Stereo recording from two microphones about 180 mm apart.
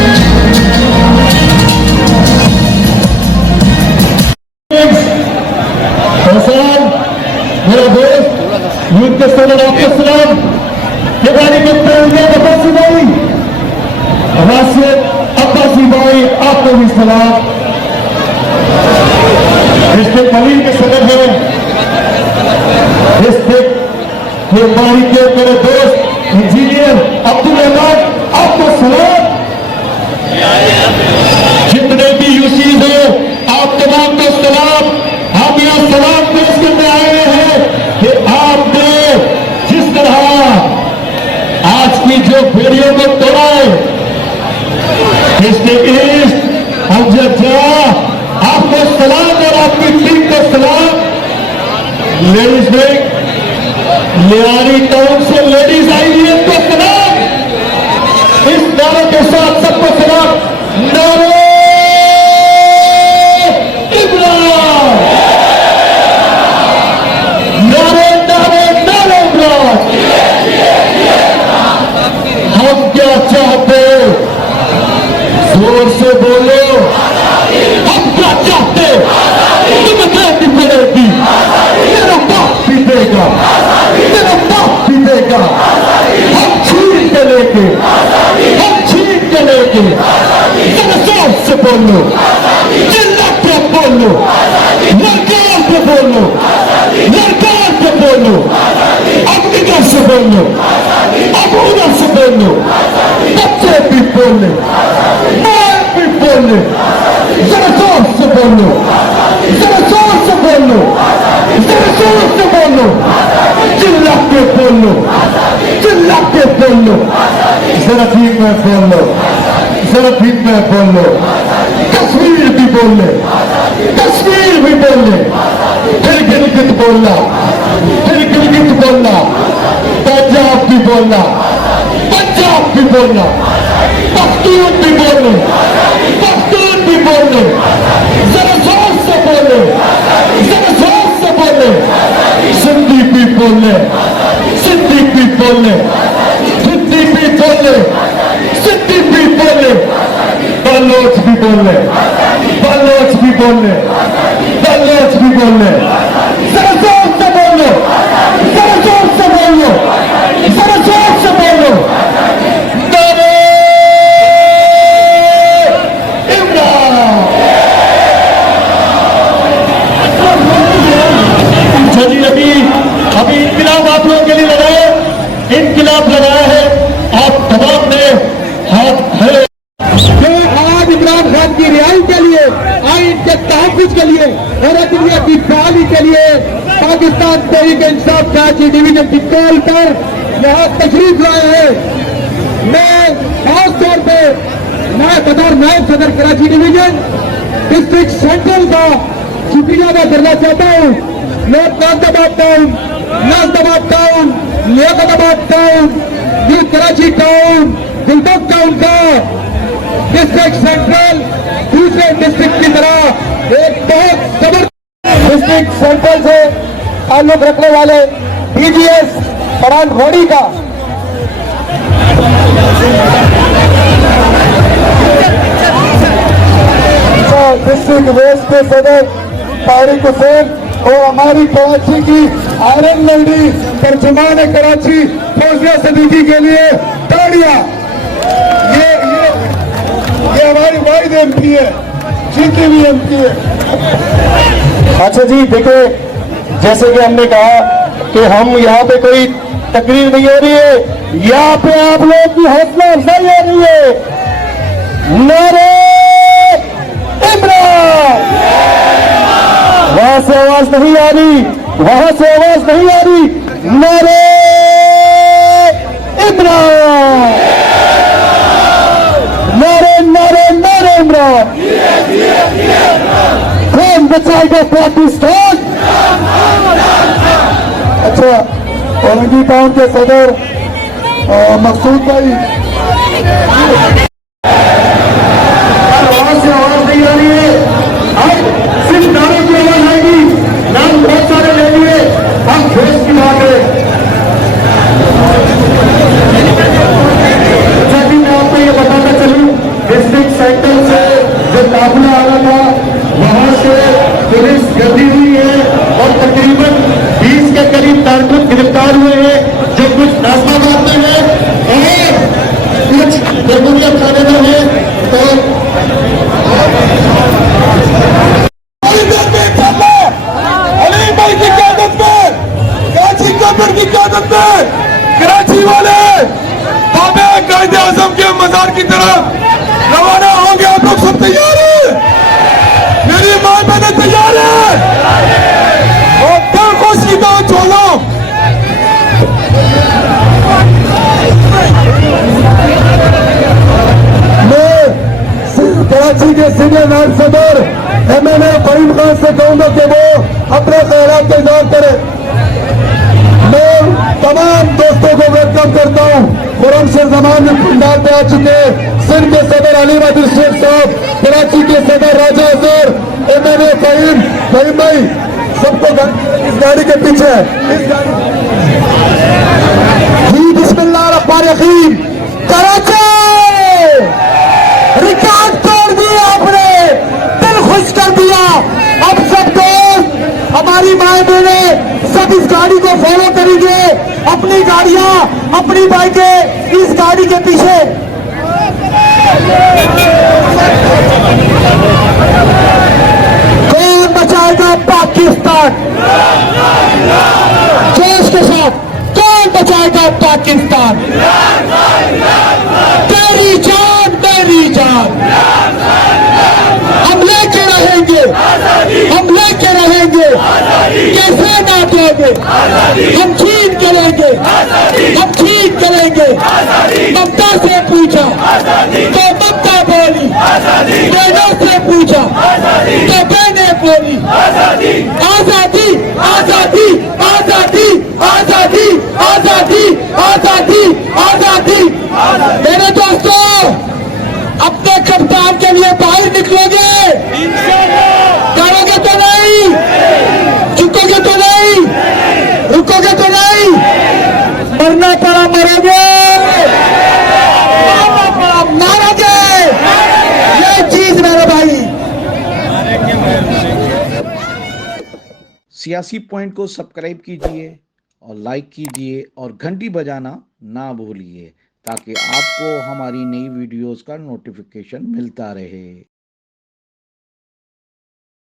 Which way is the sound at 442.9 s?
20° right (ahead or behind).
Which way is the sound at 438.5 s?
30° right (ahead or behind).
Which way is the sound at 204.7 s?
65° left (ahead or behind).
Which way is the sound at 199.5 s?
65° left (ahead or behind).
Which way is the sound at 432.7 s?
25° right (ahead or behind).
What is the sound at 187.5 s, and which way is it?
A man's voice, 50° left (ahead or behind).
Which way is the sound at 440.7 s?
30° right (ahead or behind).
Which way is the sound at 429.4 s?
25° right (ahead or behind).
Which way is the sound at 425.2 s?
30° right (ahead or behind).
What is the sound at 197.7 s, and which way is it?
A man's voice, 65° left (ahead or behind).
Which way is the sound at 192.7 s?
85° left.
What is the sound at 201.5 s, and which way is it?
A man's voice, 60° left (ahead or behind).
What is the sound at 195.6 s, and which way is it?
A man's voice, 65° left (ahead or behind).